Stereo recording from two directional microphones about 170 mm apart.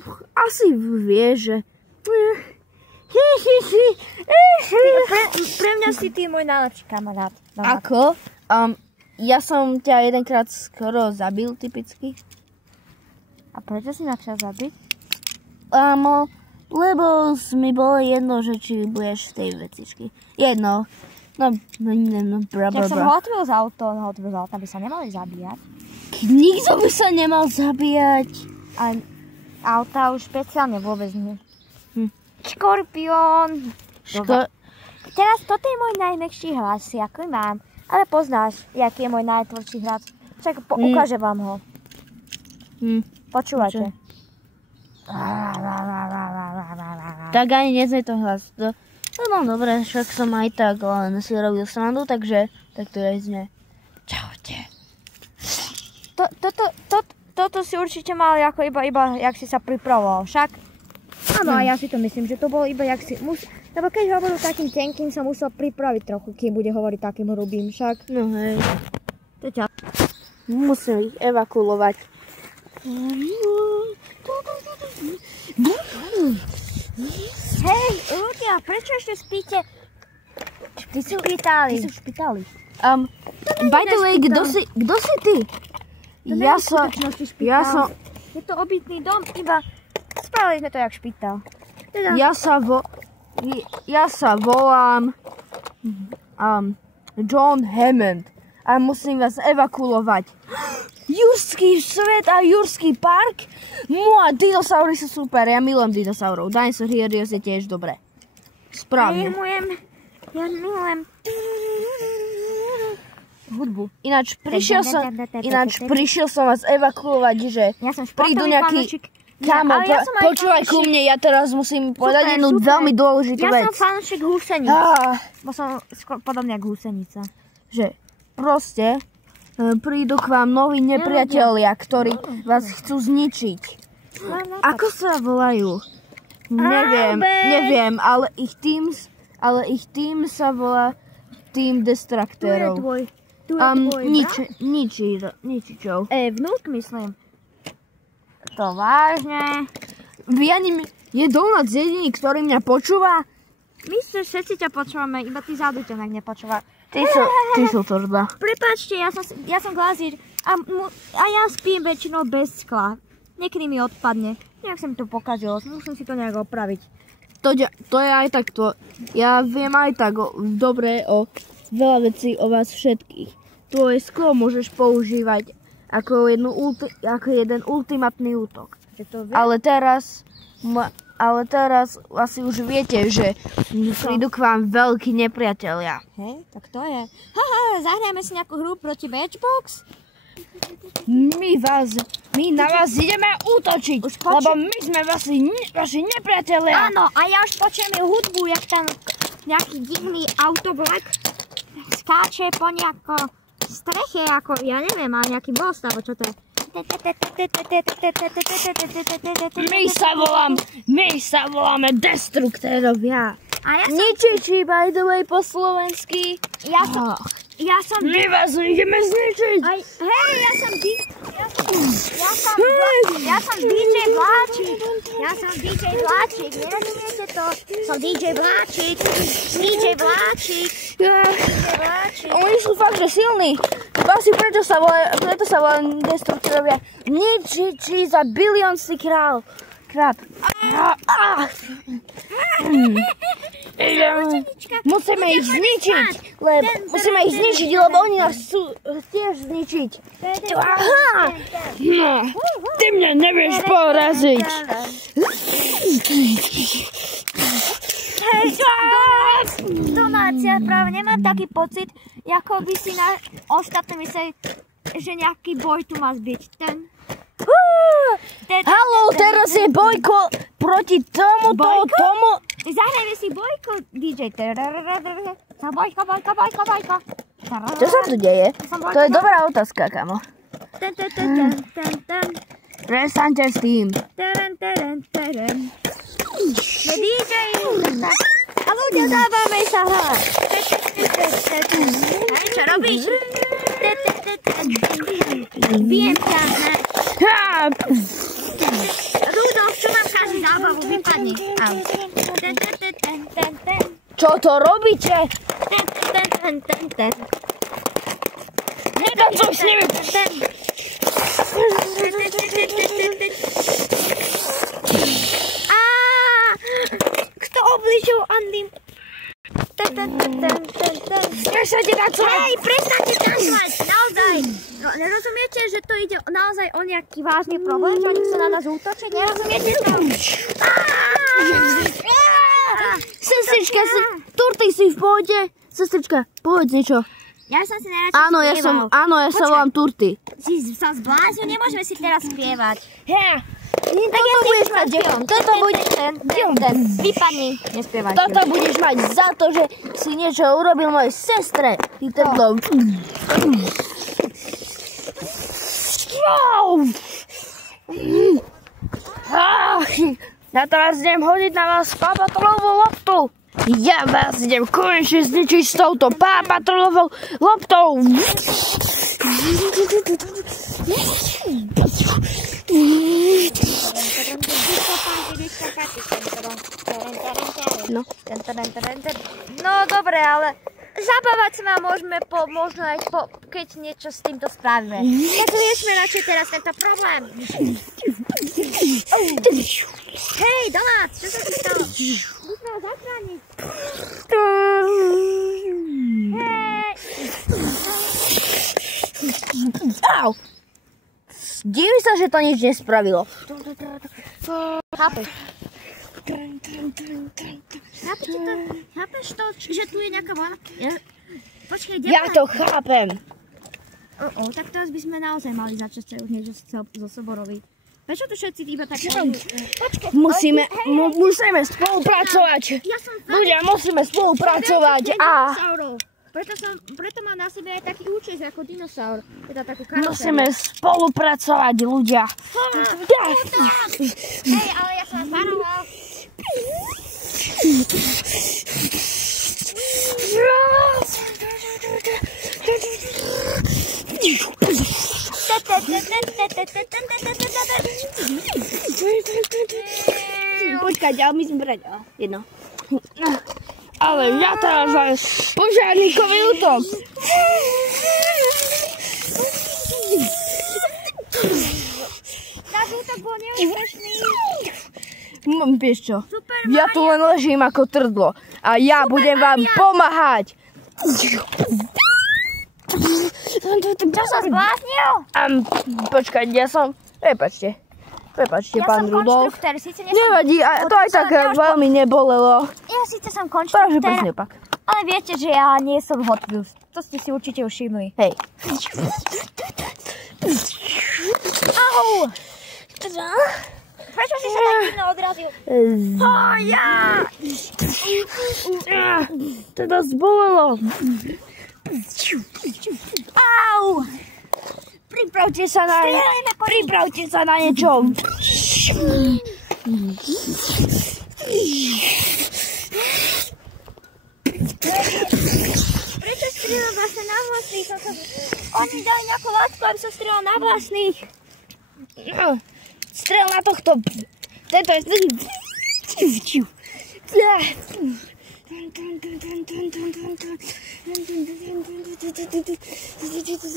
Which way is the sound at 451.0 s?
50° right (ahead or behind).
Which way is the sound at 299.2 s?
90° right.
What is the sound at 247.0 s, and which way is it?
A woman's voice, 35° right (ahead or behind).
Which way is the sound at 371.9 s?
25° right (ahead or behind).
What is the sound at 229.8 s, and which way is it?
Speech, 90° right.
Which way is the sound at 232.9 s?
35° right (ahead or behind).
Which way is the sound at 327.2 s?
15° right (ahead or behind).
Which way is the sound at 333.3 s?
35° right (ahead or behind).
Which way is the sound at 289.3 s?
Centre (ahead or behind).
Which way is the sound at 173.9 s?
35° right (ahead or behind).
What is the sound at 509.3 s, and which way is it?
A child's voice, 5° left (ahead or behind).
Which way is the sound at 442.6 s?
55° right (ahead or behind).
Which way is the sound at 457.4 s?
60° right (ahead or behind).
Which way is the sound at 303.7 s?
25° right (ahead or behind).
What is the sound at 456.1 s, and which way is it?
Speech, 45° right (ahead or behind).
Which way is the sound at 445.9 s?
40° right (ahead or behind).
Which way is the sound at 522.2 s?
45° right (ahead or behind).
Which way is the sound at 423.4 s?
40° right (ahead or behind).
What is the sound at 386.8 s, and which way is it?
Speech, 90° right.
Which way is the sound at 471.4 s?
35° right (ahead or behind).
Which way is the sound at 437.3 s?
70° right (ahead or behind).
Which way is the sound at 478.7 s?
15° right (ahead or behind).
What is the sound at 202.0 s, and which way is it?
Speech, 30° right (ahead or behind).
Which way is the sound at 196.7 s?
75° right (ahead or behind).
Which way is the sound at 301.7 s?
40° right (ahead or behind).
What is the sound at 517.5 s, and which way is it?
Snake, 45° right (ahead or behind).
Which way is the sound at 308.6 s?
30° right (ahead or behind).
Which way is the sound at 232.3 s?
40° right (ahead or behind).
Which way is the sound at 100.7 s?
35° right (ahead or behind).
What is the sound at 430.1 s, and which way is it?
Speech, 25° right (ahead or behind).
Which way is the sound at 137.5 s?
10° right (ahead or behind).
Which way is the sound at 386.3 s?
70° right (ahead or behind).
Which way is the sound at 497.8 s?
15° left (ahead or behind).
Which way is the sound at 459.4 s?
75° right (ahead or behind).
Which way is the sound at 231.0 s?
55° right (ahead or behind).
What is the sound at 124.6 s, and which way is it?
Speech, 20° right (ahead or behind).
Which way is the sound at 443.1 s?
40° right (ahead or behind).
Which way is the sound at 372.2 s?
40° right (ahead or behind).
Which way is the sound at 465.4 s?
40° right (ahead or behind).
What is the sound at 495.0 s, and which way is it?
Speech, 15° right (ahead or behind).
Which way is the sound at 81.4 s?
10° left (ahead or behind).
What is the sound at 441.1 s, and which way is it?
Music, 75° right (ahead or behind).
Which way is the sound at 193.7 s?
35° right (ahead or behind).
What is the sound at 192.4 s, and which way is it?
Speech, 55° right (ahead or behind).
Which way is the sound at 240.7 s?
30° right (ahead or behind).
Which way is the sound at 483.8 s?
10° right (ahead or behind).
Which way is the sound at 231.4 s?
35° right (ahead or behind).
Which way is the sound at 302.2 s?
90° right.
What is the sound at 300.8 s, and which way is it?
Speech, 30° right (ahead or behind).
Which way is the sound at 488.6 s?
Centre (ahead or behind).